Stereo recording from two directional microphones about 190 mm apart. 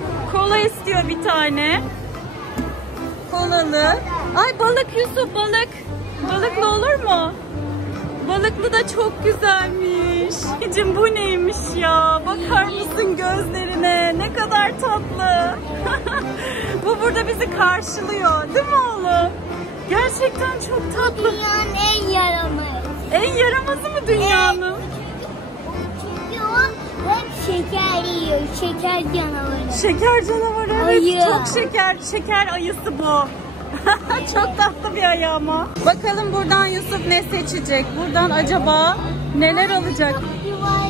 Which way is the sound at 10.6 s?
10° left (ahead or behind).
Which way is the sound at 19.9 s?
Centre (ahead or behind).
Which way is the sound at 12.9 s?
20° left (ahead or behind).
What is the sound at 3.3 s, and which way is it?
Speech, 15° left (ahead or behind).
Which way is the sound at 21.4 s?
30° left (ahead or behind).